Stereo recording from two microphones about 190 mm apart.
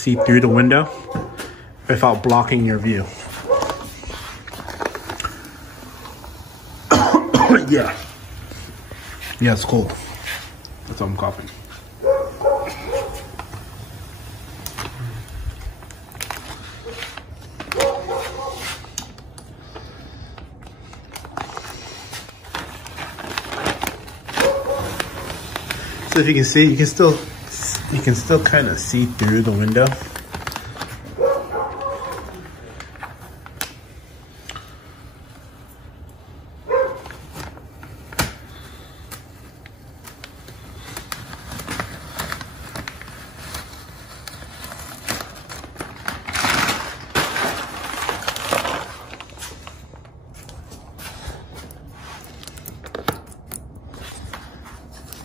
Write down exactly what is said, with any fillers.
see through the window without blocking your view. Yeah. Yeah, it's cold. That's why I'm coughing. So if you can see, you can still you can still kind of see through the window.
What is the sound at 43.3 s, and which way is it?
Vehicle, centre (ahead or behind).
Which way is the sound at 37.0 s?
Centre (ahead or behind).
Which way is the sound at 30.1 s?
Centre (ahead or behind).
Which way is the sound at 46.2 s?
Centre (ahead or behind).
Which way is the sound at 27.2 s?
Centre (ahead or behind).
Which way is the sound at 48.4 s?
Centre (ahead or behind).